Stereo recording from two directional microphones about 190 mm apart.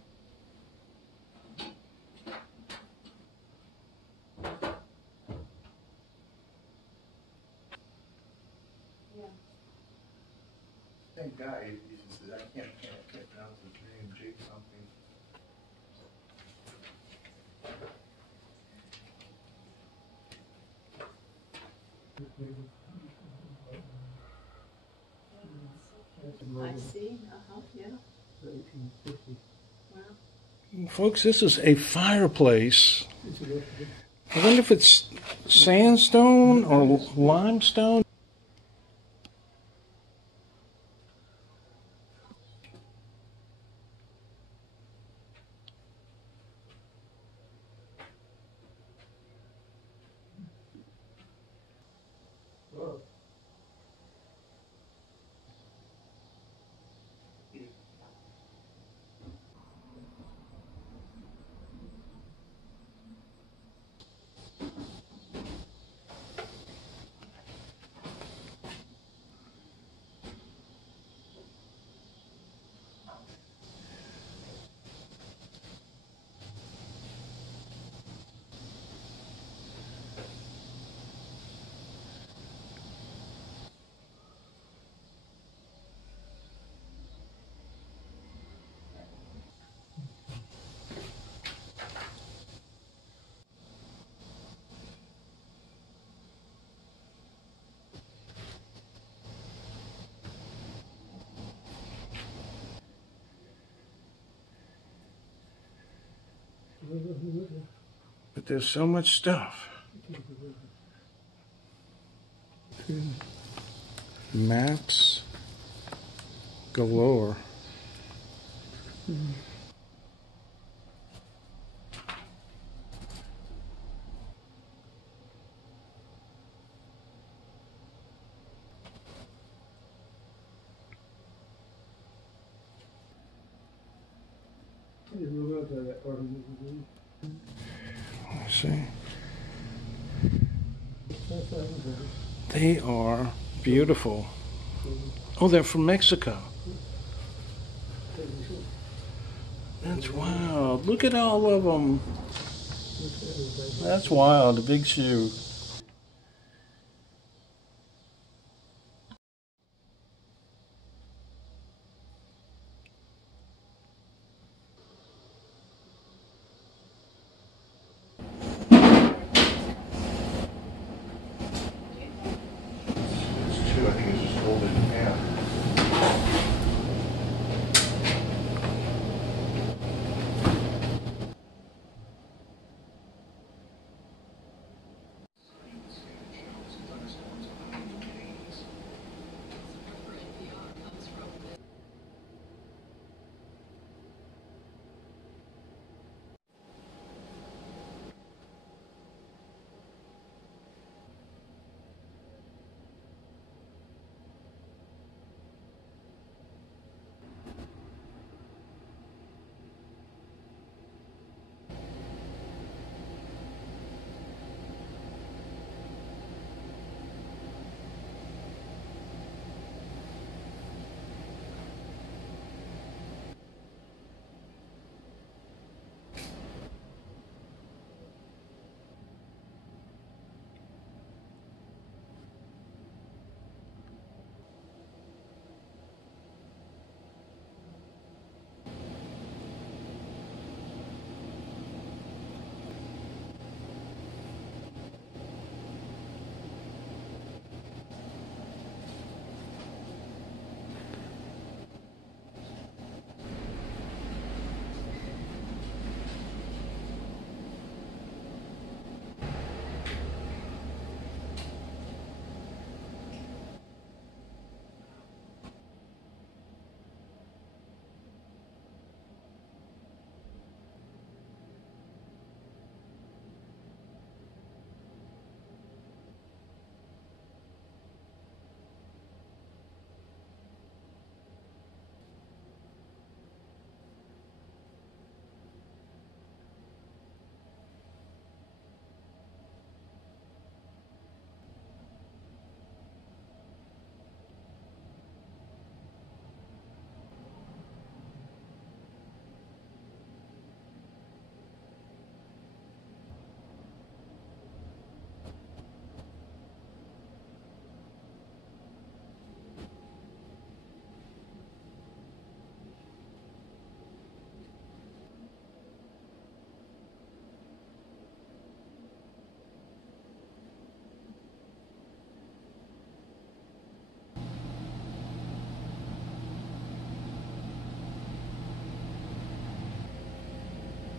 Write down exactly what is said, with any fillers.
Yeah. That guy, he says, I can't, can't, can't pronounce his name, Jake something. I see, uh-huh, yeah. eighteen fifty. Wow. Folks, this is a fireplace. I wonder if it's sandstone or limestone. But there's so much stuff. Maps galore. Mm-hmm. Let's see. They are beautiful. Oh, they're from Mexico. That's wild. Look at all of them. That's wild. A big shoe.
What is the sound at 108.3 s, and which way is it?
Speech, 10° left (ahead or behind).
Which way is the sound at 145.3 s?
5° left (ahead or behind).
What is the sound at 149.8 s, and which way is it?
Speech, 5° left (ahead or behind).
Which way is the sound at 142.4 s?
10° left (ahead or behind).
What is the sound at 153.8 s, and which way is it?
Speech, 15° right (ahead or behind).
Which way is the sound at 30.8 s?
15° left (ahead or behind).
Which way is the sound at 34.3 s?
15° left (ahead or behind).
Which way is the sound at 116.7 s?
20° left (ahead or behind).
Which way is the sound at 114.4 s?
25° left (ahead or behind).